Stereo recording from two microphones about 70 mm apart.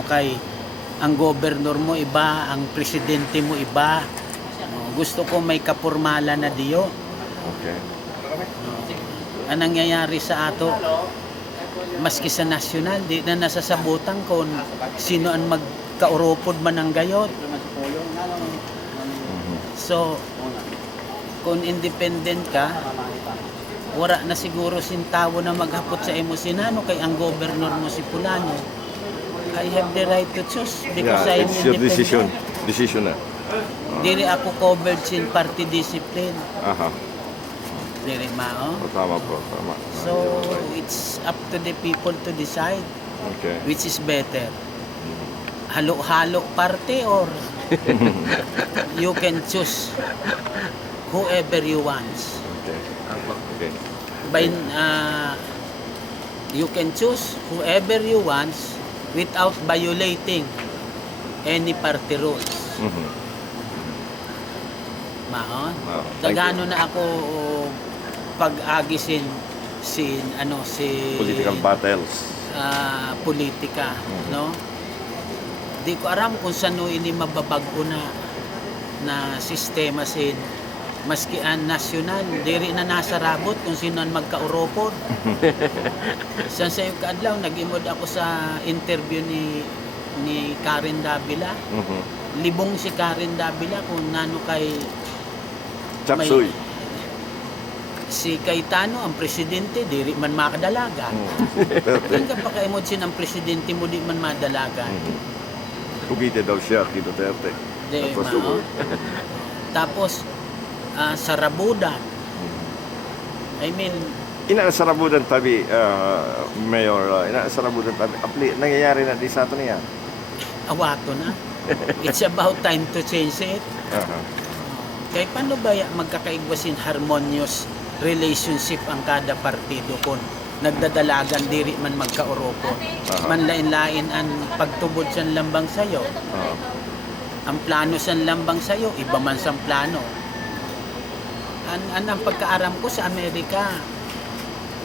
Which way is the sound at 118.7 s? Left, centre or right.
Centre.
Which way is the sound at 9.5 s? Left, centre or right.
Centre.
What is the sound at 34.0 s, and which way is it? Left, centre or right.
Speech, centre.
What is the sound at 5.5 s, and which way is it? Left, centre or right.
Speech, centre.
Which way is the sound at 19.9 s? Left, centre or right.
Centre.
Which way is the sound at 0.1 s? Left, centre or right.
Centre.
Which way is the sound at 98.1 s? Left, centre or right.
Centre.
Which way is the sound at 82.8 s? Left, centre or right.
Centre.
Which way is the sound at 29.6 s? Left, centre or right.
Centre.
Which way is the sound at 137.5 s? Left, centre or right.
Centre.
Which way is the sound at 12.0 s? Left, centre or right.
Centre.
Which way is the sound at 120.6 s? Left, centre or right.
Centre.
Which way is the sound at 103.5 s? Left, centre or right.
Centre.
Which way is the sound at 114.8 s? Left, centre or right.
Centre.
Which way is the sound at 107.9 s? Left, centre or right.
Centre.